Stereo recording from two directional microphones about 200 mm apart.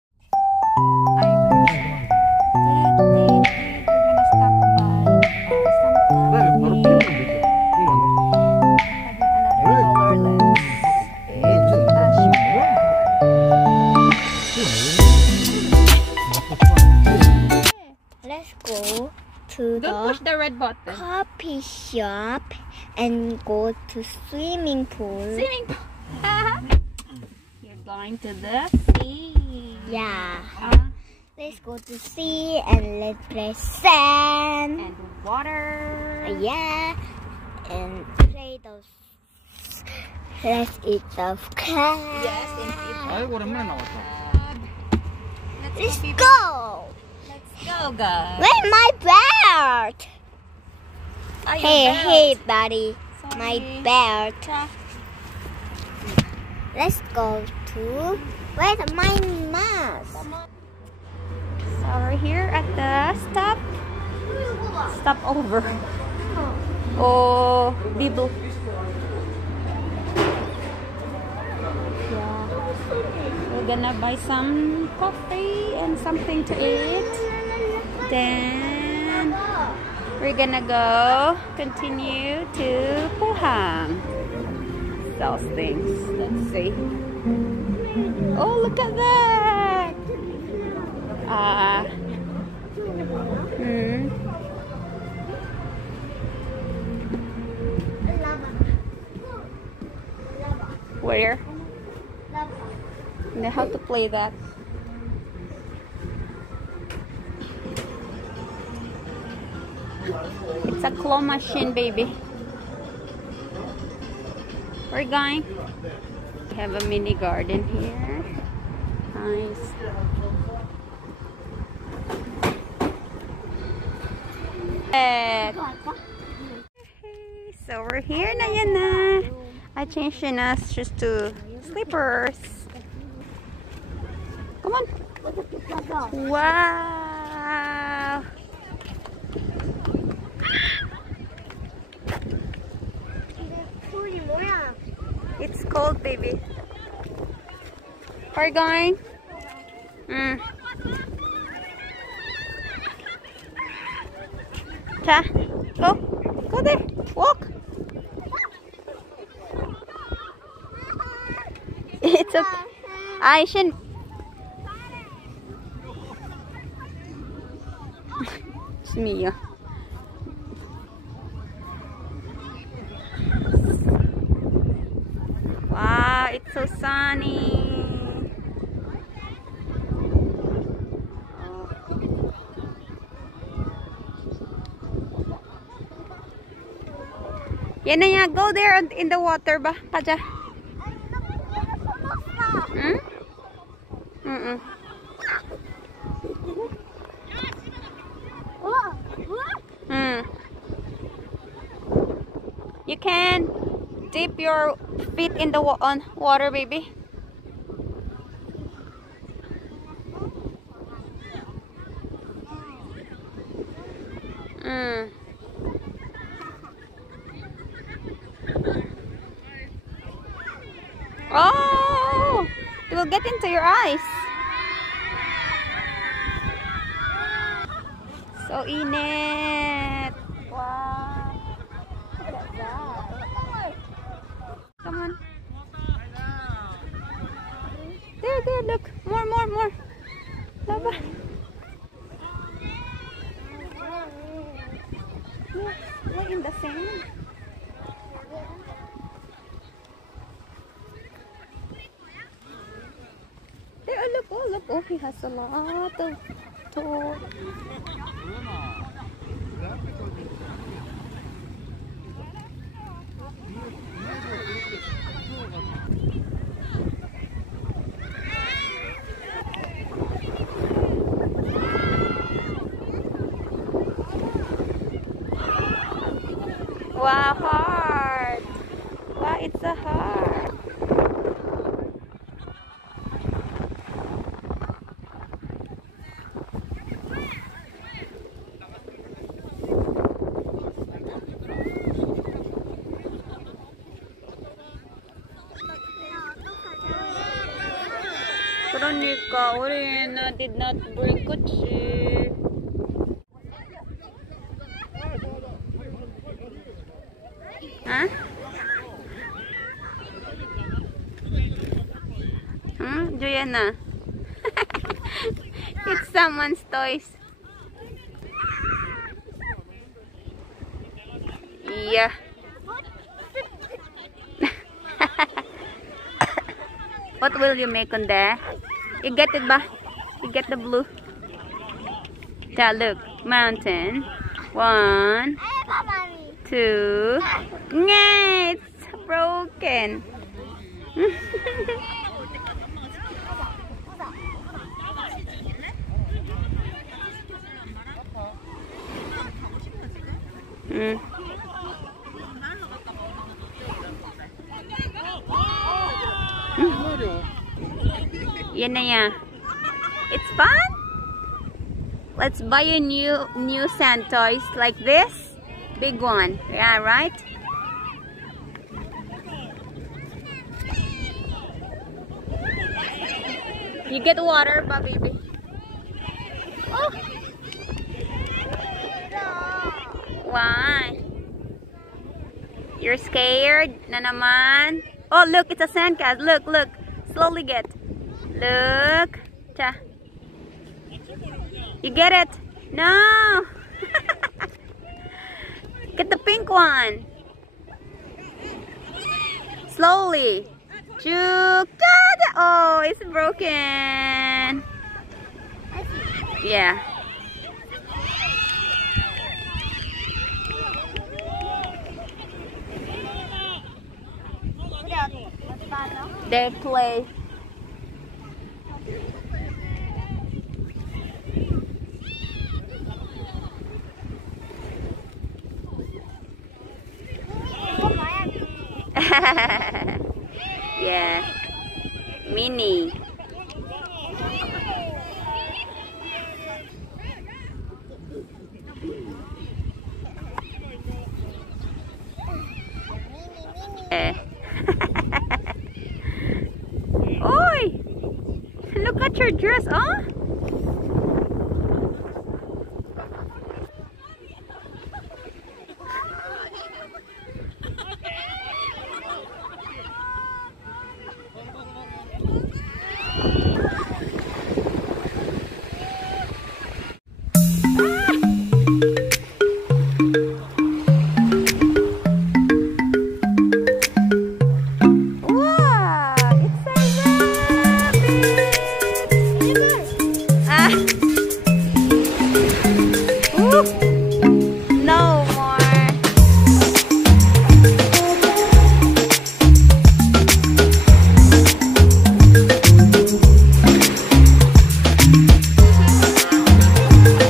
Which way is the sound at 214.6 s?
5° right (ahead or behind).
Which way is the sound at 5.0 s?
Centre (ahead or behind).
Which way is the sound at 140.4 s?
70° right (ahead or behind).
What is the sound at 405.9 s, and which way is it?
Neigh, 40° left (ahead or behind).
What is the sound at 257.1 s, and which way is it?
Speech, 60° left (ahead or behind).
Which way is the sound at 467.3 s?
5° left (ahead or behind).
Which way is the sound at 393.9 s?
10° right (ahead or behind).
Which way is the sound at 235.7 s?
65° right (ahead or behind).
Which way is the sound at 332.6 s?
5° right (ahead or behind).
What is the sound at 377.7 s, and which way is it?
Run, 40° right (ahead or behind).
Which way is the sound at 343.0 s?
50° left (ahead or behind).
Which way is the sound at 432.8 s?
40° right (ahead or behind).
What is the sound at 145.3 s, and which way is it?
Boat, 10° right (ahead or behind).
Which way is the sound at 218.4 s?
70° right (ahead or behind).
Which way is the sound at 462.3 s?
25° left (ahead or behind).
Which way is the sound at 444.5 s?
10° right (ahead or behind).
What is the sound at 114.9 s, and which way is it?
Speech, centre (ahead or behind).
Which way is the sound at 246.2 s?
35° left (ahead or behind).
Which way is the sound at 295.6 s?
55° left (ahead or behind).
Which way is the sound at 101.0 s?
15° right (ahead or behind).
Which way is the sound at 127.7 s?
10° right (ahead or behind).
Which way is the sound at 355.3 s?
40° right (ahead or behind).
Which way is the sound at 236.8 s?
65° right (ahead or behind).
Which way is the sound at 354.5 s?
45° right (ahead or behind).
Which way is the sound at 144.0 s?
50° right (ahead or behind).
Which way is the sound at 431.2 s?
45° right (ahead or behind).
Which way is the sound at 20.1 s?
25° left (ahead or behind).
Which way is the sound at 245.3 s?
55° right (ahead or behind).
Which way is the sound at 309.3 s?
35° left (ahead or behind).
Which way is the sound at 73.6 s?
25° right (ahead or behind).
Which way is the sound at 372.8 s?
45° right (ahead or behind).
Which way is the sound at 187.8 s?
Centre (ahead or behind).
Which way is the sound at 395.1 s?
10° right (ahead or behind).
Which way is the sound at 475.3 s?
20° left (ahead or behind).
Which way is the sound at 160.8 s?
25° right (ahead or behind).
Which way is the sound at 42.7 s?
Centre (ahead or behind).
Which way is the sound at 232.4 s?
20° left (ahead or behind).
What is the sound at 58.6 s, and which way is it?
Mantra, 5° right (ahead or behind).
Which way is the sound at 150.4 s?
60° right (ahead or behind).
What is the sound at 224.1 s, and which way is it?
Crowd, 65° right (ahead or behind).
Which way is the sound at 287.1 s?
60° left (ahead or behind).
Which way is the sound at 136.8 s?
20° right (ahead or behind).